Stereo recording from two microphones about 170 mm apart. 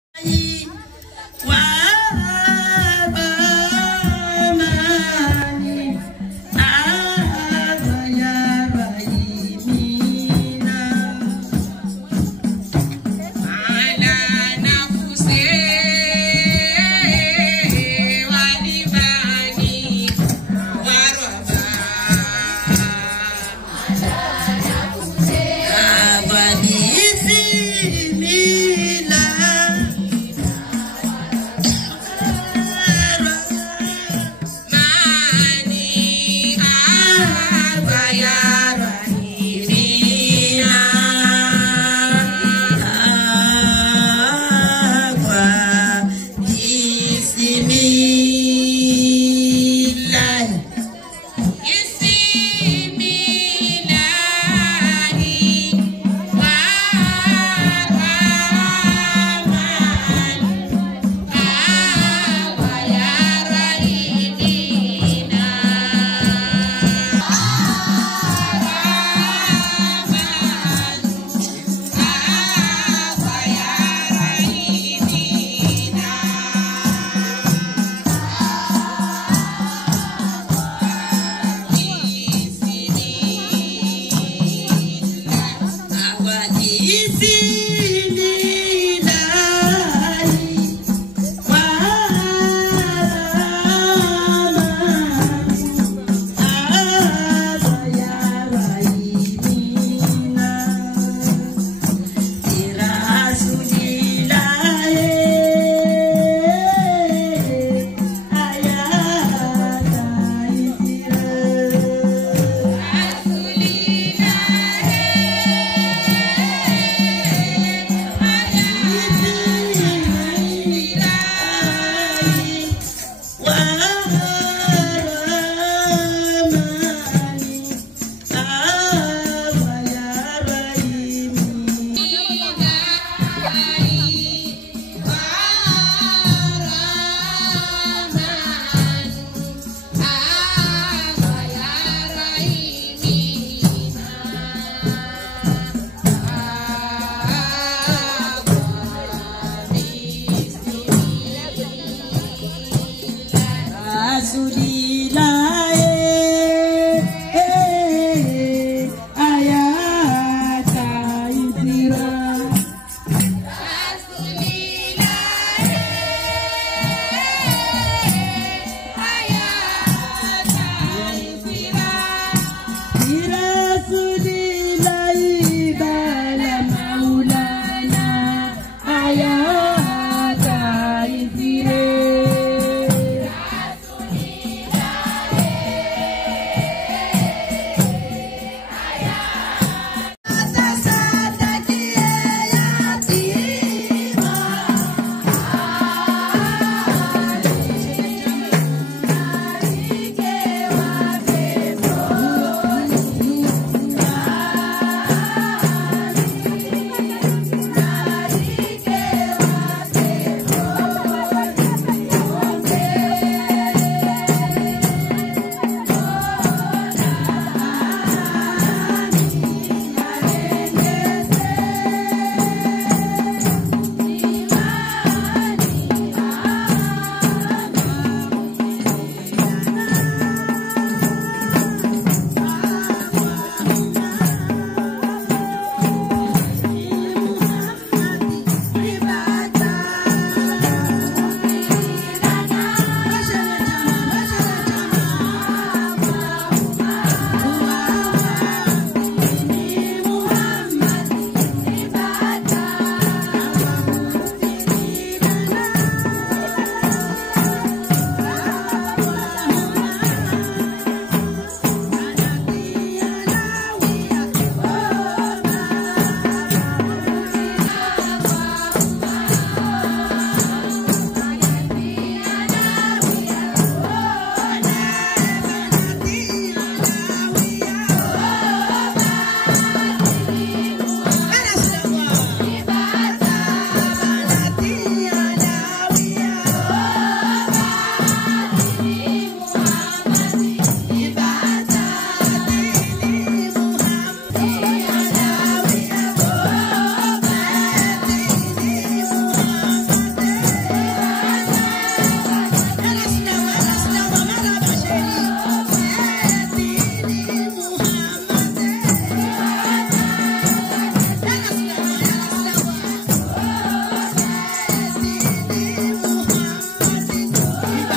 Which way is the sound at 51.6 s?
50° right (ahead or behind).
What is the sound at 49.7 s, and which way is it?
Music, 85° right.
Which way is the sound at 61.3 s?
50° right (ahead or behind).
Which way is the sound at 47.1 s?
50° right (ahead or behind).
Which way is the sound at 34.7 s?
55° right (ahead or behind).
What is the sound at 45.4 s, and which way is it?
Music, 50° right (ahead or behind).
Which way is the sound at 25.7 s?
55° right (ahead or behind).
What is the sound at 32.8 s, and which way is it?
Music, 50° right (ahead or behind).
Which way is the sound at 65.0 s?
50° right (ahead or behind).